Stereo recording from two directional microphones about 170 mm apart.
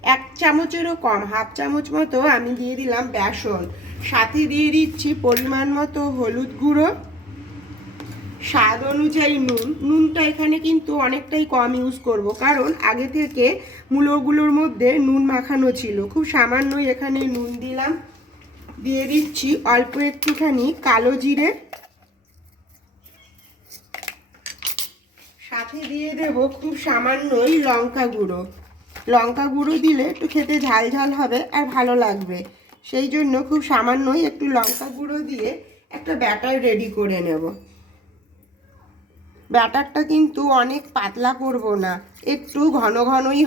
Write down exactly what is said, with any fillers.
এক চামচেরও কম, হাফ চামচ মতো আমি দিয়ে দিলাম বেসন। সাথে দিয়ে দিচ্ছি পরিমাণ মতো হলুদ গুঁড়ো, স্বাদ অনুযায়ী নুন। নুনটা এখানে কিন্তু অনেকটাই কম ইউজ করব, কারণ আগে থেকে মূলোগুলোর মধ্যে নুন মাখানো ছিল। খুব সামান্যই এখানে নুন দিলাম। দিয়ে দিচ্ছি অল্প একটুখানি কালো জিরে, সাথে দিয়ে দেব খুব সামান্যই লঙ্কা গুঁড়ো। লঙ্কা গুঁড়ো দিলে একটু খেতে ঝাল ঝাল হবে আর ভালো লাগবে, সেই জন্য খুব সামান্যই একটু লঙ্কা গুঁড়ো দিয়ে একটা ব্যাটার রেডি করে নেব। ব্যাটারটা কিন্তু অনেক পাতলা করব না, একটু ঘন ঘনই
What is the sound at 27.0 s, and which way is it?
A woman's voice, 45° right (ahead or behind).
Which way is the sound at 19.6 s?
15° right (ahead or behind).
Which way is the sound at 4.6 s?
30° right (ahead or behind).